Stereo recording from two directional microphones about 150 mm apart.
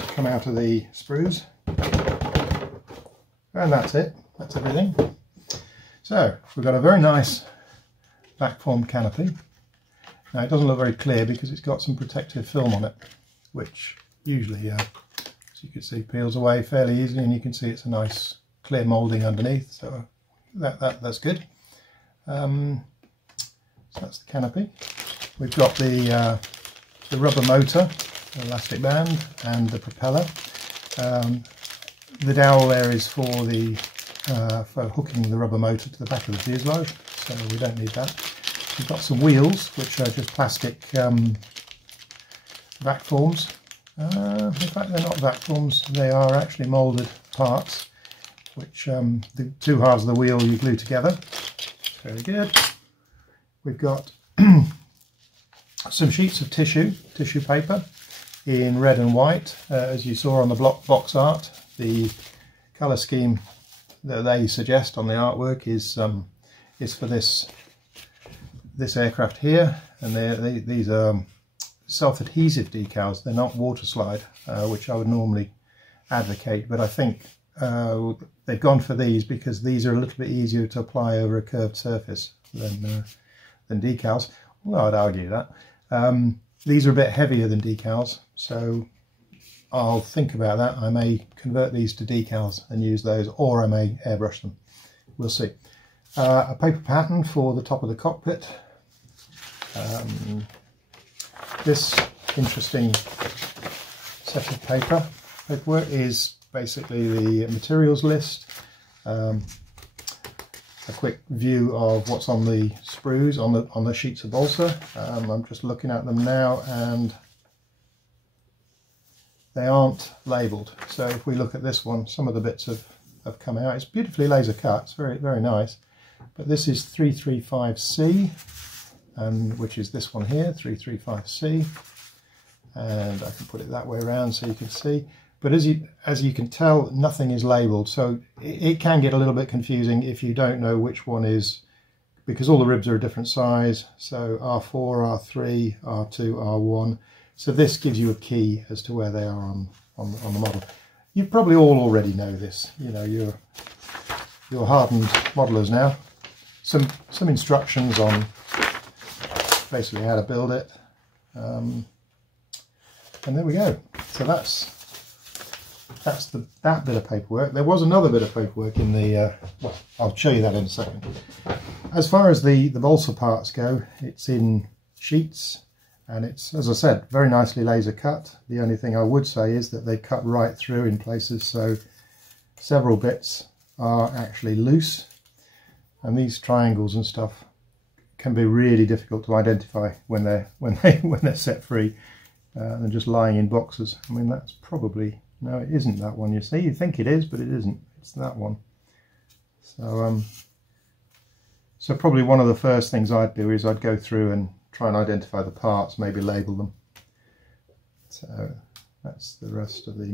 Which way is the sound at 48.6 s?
25° left (ahead or behind).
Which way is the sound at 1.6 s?
15° right (ahead or behind).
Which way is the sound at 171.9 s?
25° left (ahead or behind).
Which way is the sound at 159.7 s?
30° left (ahead or behind).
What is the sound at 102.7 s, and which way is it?
Speech, 25° left (ahead or behind).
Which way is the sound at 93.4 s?
25° left (ahead or behind).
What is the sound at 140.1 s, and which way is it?
Speech, 30° left (ahead or behind).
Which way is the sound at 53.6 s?
30° left (ahead or behind).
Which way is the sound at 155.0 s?
15° left (ahead or behind).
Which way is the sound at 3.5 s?
20° left (ahead or behind).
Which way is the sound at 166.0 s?
20° left (ahead or behind).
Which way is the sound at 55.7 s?
30° left (ahead or behind).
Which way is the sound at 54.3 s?
30° left (ahead or behind).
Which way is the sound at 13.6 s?
25° left (ahead or behind).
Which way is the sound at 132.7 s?
30° left (ahead or behind).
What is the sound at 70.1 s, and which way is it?
Speech, 25° left (ahead or behind).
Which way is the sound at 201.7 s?
15° left (ahead or behind).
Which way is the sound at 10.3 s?
25° left (ahead or behind).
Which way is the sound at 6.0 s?
25° left (ahead or behind).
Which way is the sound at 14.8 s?
15° left (ahead or behind).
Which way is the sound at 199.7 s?
20° left (ahead or behind).